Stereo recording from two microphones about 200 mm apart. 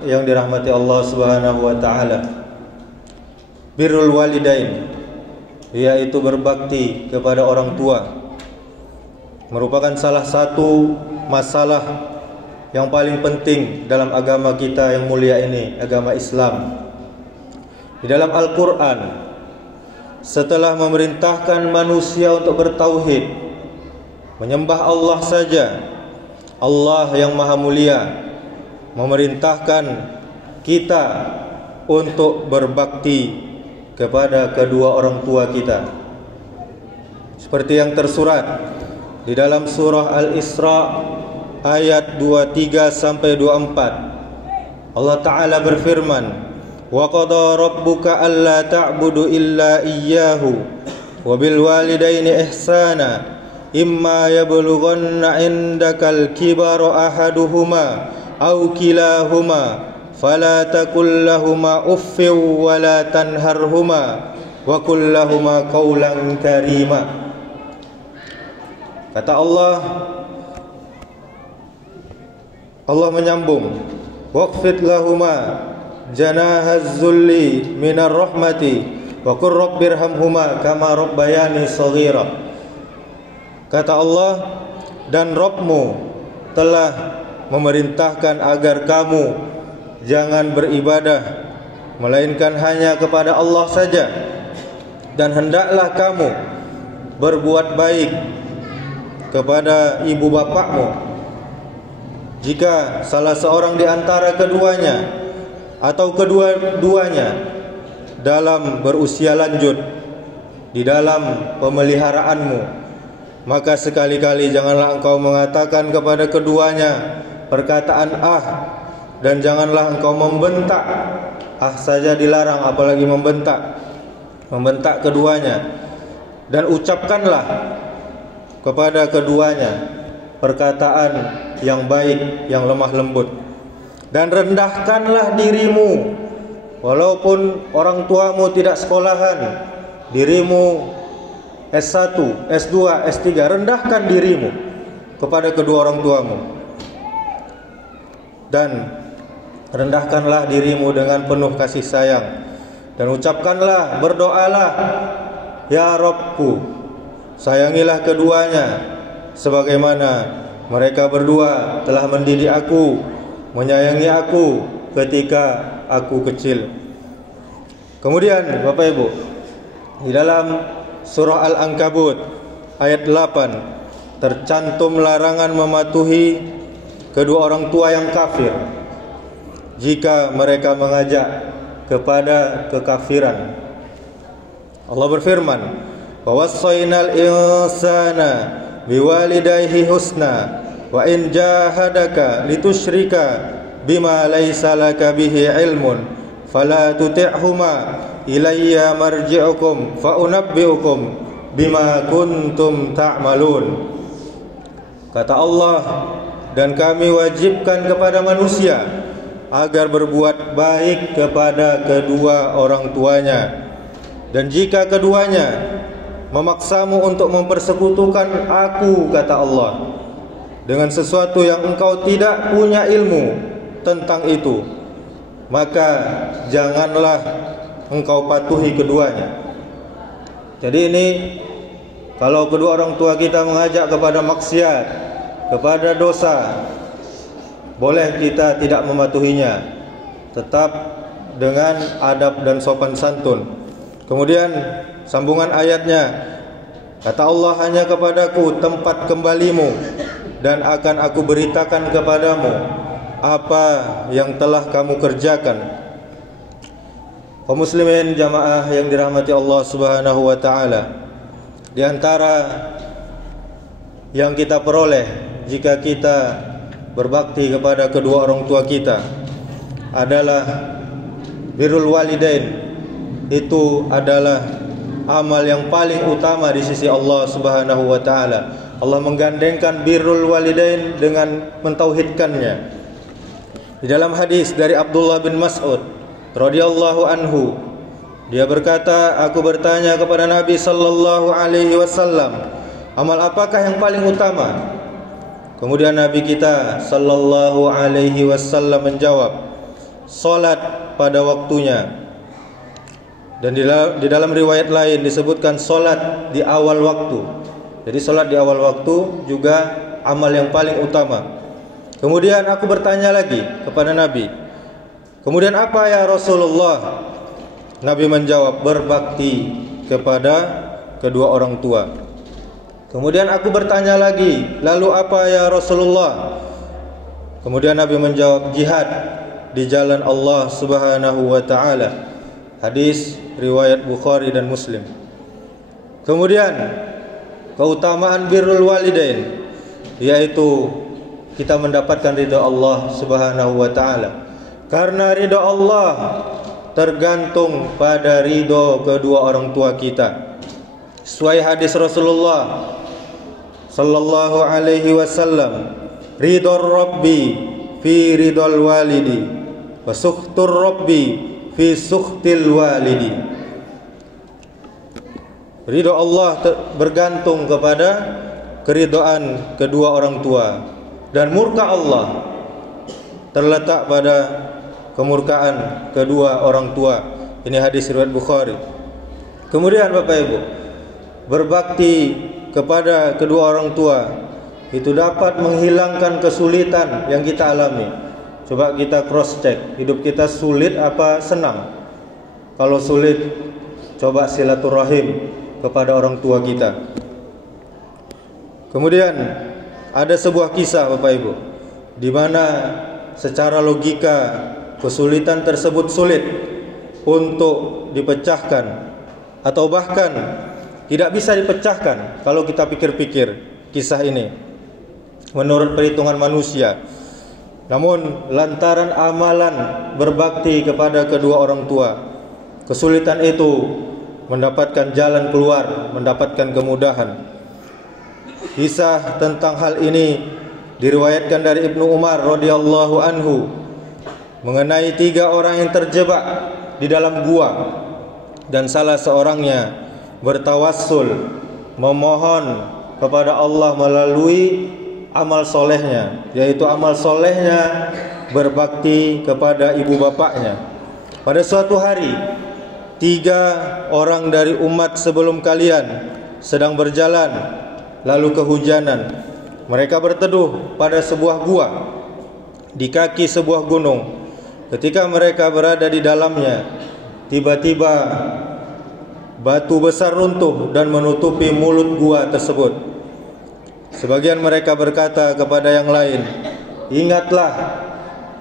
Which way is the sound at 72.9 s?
25° right (ahead or behind).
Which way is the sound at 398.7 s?
25° right (ahead or behind).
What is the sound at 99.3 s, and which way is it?
A man's voice, 25° right (ahead or behind).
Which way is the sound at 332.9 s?
45° right (ahead or behind).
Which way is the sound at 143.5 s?
20° right (ahead or behind).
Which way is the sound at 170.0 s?
25° right (ahead or behind).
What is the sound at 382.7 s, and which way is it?
A man's voice, 25° right (ahead or behind).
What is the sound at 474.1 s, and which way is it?
A man's voice, 25° right (ahead or behind).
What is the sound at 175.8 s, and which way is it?
Mantra, 45° right (ahead or behind).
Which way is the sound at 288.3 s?
25° right (ahead or behind).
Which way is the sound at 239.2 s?
25° right (ahead or behind).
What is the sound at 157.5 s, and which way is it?
A man's voice, 25° right (ahead or behind).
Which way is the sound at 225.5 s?
25° right (ahead or behind).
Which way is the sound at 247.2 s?
25° right (ahead or behind).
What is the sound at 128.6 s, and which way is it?
A man's voice, 25° right (ahead or behind).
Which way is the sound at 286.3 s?
25° right (ahead or behind).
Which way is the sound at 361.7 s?
45° right (ahead or behind).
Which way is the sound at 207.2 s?
25° right (ahead or behind).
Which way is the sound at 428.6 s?
25° right (ahead or behind).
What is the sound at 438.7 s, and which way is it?
A man's voice, 50° right (ahead or behind).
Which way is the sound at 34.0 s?
25° right (ahead or behind).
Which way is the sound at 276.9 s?
45° right (ahead or behind).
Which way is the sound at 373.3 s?
25° right (ahead or behind).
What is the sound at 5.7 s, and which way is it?
A man's voice, 20° right (ahead or behind).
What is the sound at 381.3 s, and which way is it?
A man's voice, 25° right (ahead or behind).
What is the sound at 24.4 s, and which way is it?
A man's voice, 20° right (ahead or behind).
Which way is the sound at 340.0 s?
25° right (ahead or behind).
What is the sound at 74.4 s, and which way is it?
A man's voice, 25° right (ahead or behind).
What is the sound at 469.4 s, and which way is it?
A man's voice, 25° right (ahead or behind).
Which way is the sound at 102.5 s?
25° right (ahead or behind).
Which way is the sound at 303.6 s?
25° right (ahead or behind).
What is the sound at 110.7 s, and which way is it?
A man's voice, 25° right (ahead or behind).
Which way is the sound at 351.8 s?
25° right (ahead or behind).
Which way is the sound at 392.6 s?
25° right (ahead or behind).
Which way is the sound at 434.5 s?
25° right (ahead or behind).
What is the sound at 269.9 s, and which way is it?
A man's voice, 25° right (ahead or behind).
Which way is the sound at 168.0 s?
25° right (ahead or behind).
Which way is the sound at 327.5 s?
25° right (ahead or behind).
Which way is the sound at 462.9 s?
50° right (ahead or behind).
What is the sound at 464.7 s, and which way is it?
A man's voice, 25° right (ahead or behind).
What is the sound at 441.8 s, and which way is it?
A man's voice, 25° right (ahead or behind).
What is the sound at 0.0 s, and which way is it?
A man's voice, 20° right (ahead or behind).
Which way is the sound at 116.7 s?
45° right (ahead or behind).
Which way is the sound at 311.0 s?
25° right (ahead or behind).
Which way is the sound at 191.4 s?
25° right (ahead or behind).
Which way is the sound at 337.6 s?
20° right (ahead or behind).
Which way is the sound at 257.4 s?
20° right (ahead or behind).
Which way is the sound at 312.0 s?
25° right (ahead or behind).